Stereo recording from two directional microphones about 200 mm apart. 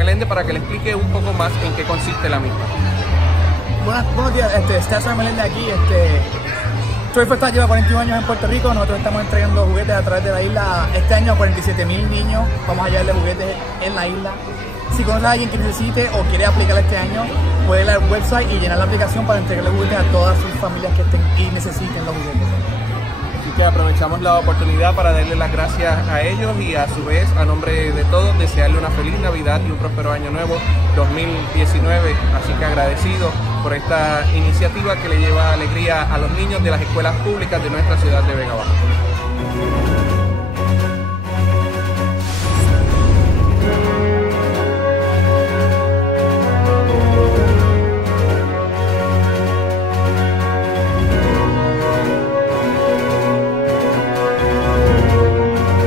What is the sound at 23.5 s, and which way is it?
Speech, 20° left (ahead or behind).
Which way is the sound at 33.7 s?
5° left (ahead or behind).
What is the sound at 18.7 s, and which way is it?
Music, 15° right (ahead or behind).